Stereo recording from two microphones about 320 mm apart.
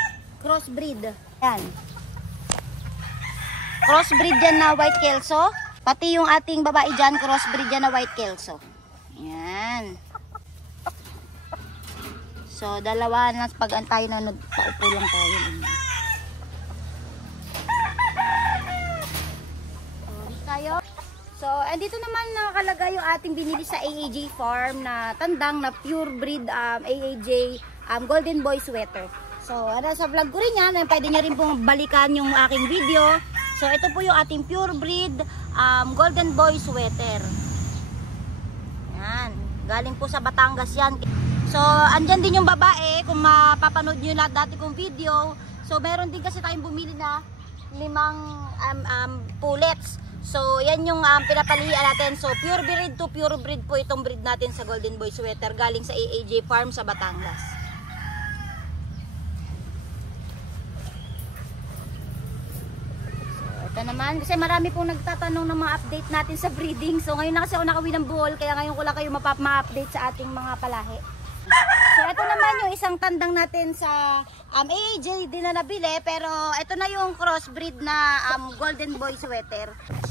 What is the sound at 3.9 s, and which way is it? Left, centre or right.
Speech, centre.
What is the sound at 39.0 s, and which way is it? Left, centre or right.
Vehicle, centre.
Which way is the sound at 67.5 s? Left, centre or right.
Centre.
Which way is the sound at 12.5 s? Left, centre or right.
Centre.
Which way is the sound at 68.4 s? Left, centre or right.
Centre.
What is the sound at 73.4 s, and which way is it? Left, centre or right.
Speech, centre.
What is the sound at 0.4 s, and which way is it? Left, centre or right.
Clink, centre.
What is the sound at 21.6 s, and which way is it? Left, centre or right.
A woman's voice, centre.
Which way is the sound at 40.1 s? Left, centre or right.
Centre.